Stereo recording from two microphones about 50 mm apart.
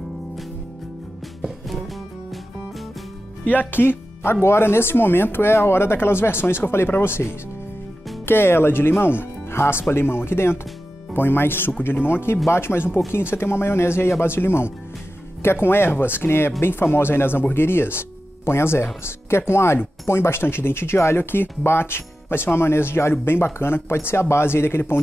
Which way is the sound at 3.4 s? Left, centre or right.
Left.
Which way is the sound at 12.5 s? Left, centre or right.
Left.